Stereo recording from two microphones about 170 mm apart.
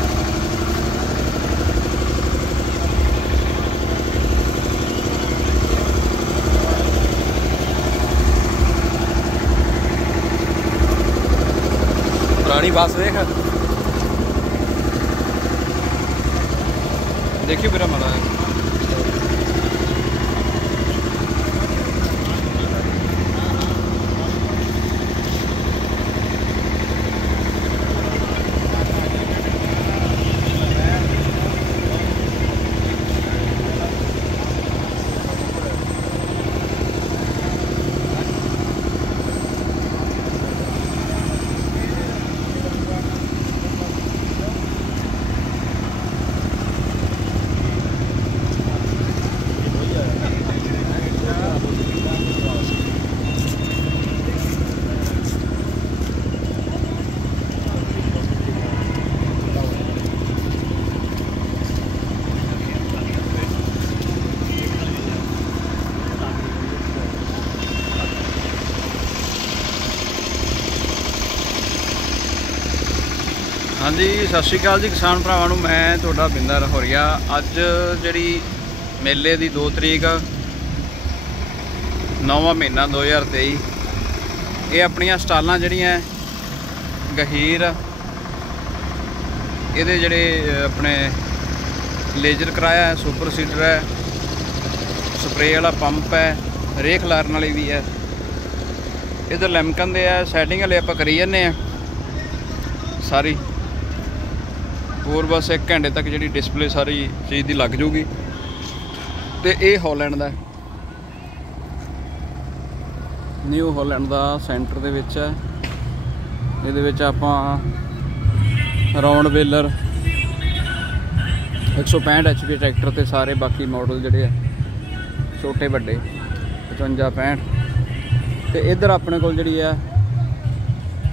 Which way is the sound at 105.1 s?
5° right (ahead or behind).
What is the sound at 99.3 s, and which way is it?
Speech, 10° right (ahead or behind).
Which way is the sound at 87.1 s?
10° right (ahead or behind).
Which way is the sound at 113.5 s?
20° right (ahead or behind).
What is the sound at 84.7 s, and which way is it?
Speech, 10° right (ahead or behind).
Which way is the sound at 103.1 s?
5° right (ahead or behind).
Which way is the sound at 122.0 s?
25° right (ahead or behind).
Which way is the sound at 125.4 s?
10° right (ahead or behind).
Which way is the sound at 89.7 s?
10° right (ahead or behind).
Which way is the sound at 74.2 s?
5° right (ahead or behind).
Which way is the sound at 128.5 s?
15° right (ahead or behind).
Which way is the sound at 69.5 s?
50° right (ahead or behind).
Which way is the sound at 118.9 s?
30° right (ahead or behind).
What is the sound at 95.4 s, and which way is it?
Speech, 5° right (ahead or behind).